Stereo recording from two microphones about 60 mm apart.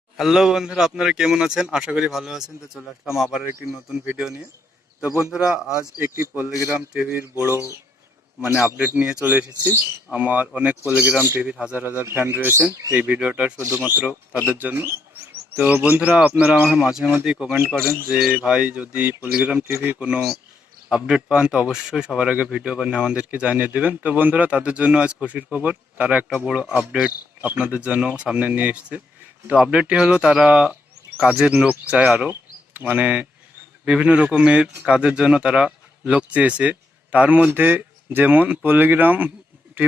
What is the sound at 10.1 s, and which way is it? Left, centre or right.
Speech, right.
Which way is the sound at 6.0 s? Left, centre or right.
Right.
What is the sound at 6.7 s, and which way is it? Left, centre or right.
Speech, centre.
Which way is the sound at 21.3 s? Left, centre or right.
Centre.